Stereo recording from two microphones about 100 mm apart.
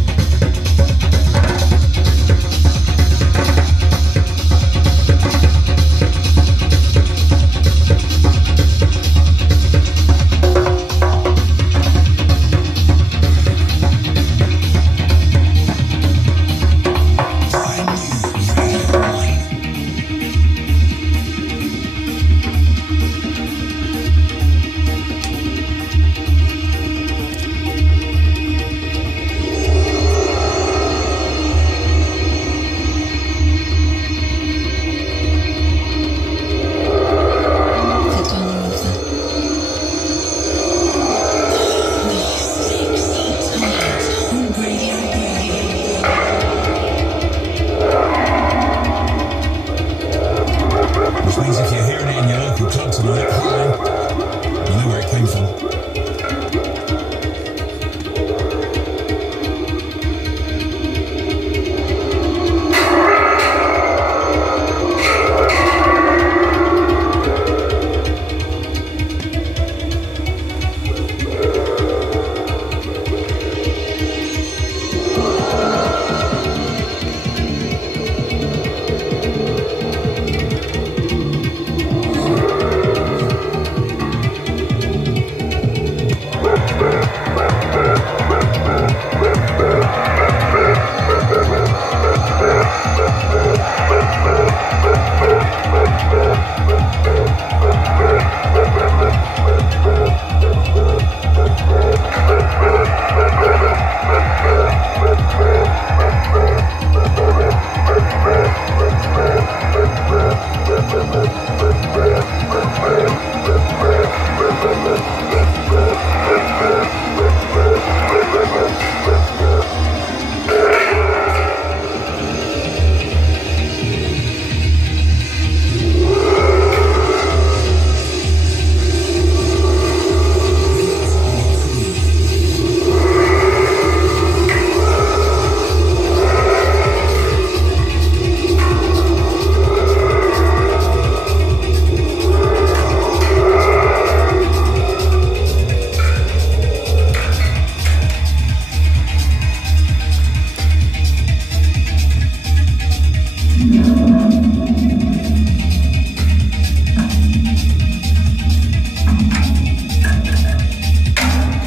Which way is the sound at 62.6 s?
15° right (ahead or behind).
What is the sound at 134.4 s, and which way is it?
Music, 25° right (ahead or behind).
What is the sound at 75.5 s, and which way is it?
Music, centre (ahead or behind).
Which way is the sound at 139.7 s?
10° left (ahead or behind).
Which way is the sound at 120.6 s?
Centre (ahead or behind).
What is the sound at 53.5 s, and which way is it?
Music, 5° right (ahead or behind).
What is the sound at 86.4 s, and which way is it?
Music, 10° right (ahead or behind).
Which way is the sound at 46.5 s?
5° right (ahead or behind).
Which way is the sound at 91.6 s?
5° right (ahead or behind).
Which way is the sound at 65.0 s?
15° right (ahead or behind).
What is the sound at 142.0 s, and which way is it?
Music, 25° right (ahead or behind).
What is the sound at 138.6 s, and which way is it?
Music, 25° right (ahead or behind).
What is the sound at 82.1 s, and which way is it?
Music, 15° right (ahead or behind).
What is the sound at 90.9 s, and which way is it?
Croak, 25° right (ahead or behind).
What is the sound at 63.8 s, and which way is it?
Music, 25° right (ahead or behind).